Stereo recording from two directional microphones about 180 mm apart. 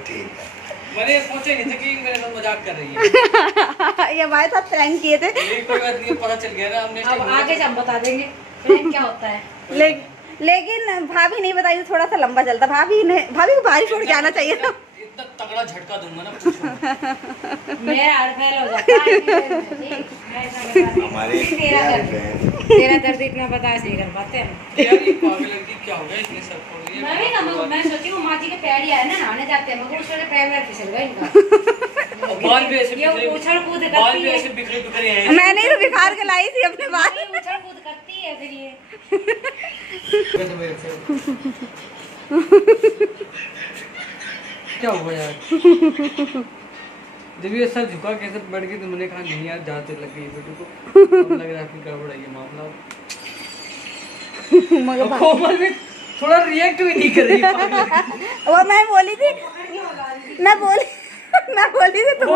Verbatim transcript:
ठीक है। मैंने सोचा नहीं था कि मेरे साथ मजाक कर रही है। ये हमारे साथ प्रैंक किए थे। कोई बात नहीं, पता चल गया ना हमने। अब आगे जब बता देंगे प्रैंक क्या होता है। ले, लेकिन भाभी नहीं बताई, थोड़ा सा लंबा चलता। भाभी ने भाभी को बारिश छोड़ के आना चाहिए था। इतना तगड़ा झटका दूंगा ना मेरा हाथ फैल हो जाता है। हमारे तेरा दर्द इतना बर्दाश्त नहीं कर पाते हैं यार। ये पागल लड़की क्या हो गया इतनी सर फोड़ रही है। मैं भी ना मैं सोची हूं माँ जी के पैर ही आए ना नहाने जाते हैं, मगर उसके पैर में फिसल गए इनका। बाल भी ऐसे ये उछल कूद करती है, बाल भी ऐसे बिखरे बिखरे हैं। मैंने तो बिखार के लाई थी अपने बाल। उछल कूद करती है फिर ये। क्या हुआ यार? जब ये सर झुका कैसे बैठ गई तो मैंने कहा नहीं यार जाते लग गई बेटे को। लग रहा है कि गड़बड़ है ये मामला। मगर कोमल भी थोड़ा रिएक्ट भी नहीं कर रही। वो मैं बोली थी मैं बोली मैं बोली थी तो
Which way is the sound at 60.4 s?
15° left (ahead or behind).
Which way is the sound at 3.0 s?
Centre (ahead or behind).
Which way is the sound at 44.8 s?
Centre (ahead or behind).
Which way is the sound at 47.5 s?
5° left (ahead or behind).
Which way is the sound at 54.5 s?
5° right (ahead or behind).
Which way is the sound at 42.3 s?
10° right (ahead or behind).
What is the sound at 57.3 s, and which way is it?
A woman's voice, 15° right (ahead or behind).